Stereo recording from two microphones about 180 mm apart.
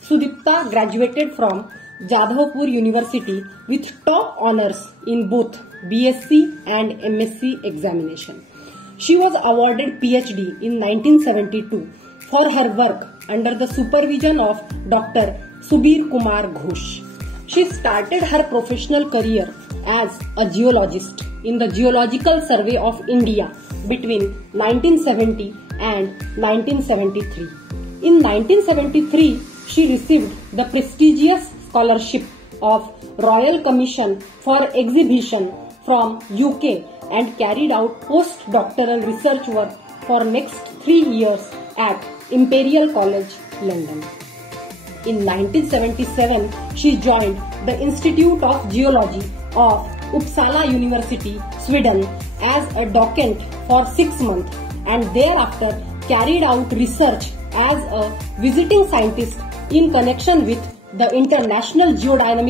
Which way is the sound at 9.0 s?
35° right (ahead or behind).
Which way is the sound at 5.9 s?
40° right (ahead or behind).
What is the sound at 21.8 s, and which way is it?
A woman's voice, 30° right (ahead or behind).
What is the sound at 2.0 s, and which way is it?
A woman's voice, 40° right (ahead or behind).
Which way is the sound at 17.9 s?
40° right (ahead or behind).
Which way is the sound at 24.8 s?
30° right (ahead or behind).